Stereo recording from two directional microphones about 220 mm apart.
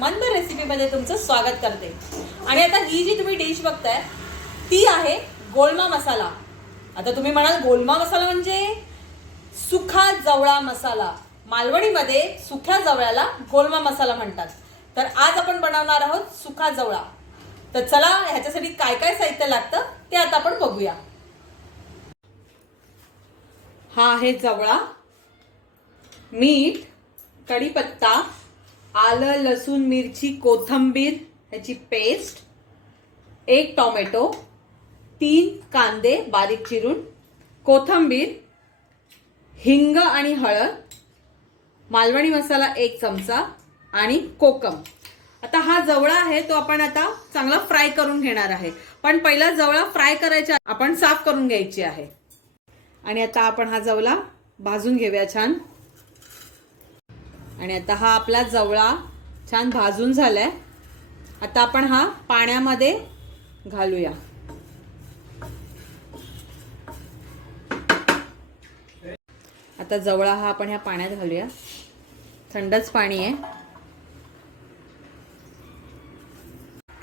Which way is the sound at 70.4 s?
45° right (ahead or behind).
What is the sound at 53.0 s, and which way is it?
Speech, 35° right (ahead or behind).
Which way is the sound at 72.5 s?
45° right (ahead or behind).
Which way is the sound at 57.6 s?
40° right (ahead or behind).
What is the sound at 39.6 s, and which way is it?
A woman's voice, 35° left (ahead or behind).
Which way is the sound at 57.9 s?
40° right (ahead or behind).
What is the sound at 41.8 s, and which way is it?
A woman's voice, 35° left (ahead or behind).